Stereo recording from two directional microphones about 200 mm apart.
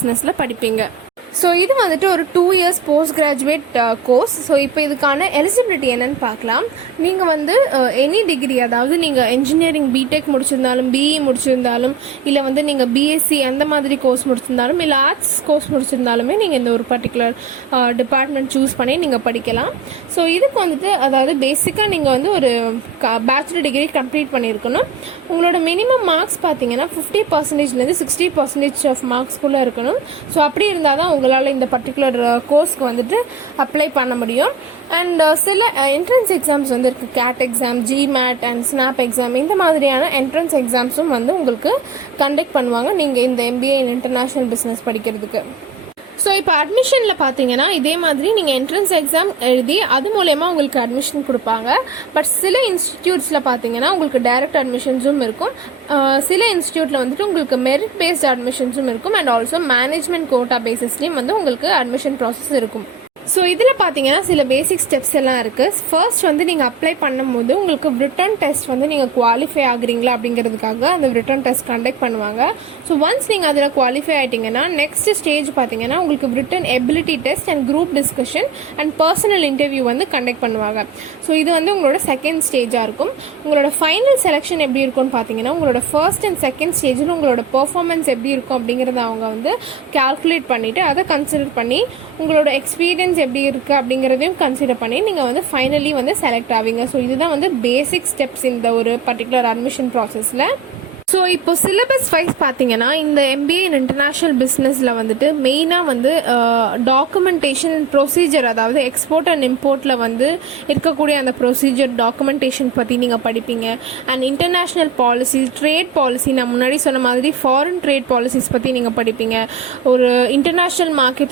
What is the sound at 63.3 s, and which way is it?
A woman's voice, 35° right (ahead or behind).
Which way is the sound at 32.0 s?
15° right (ahead or behind).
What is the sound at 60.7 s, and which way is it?
A woman's voice, 20° right (ahead or behind).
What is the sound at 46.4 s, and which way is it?
A woman's voice, 35° right (ahead or behind).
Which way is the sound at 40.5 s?
20° right (ahead or behind).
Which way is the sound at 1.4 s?
20° right (ahead or behind).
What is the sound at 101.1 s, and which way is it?
A woman's voice, 35° right (ahead or behind).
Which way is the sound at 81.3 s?
35° right (ahead or behind).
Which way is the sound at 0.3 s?
45° right (ahead or behind).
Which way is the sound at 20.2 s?
35° right (ahead or behind).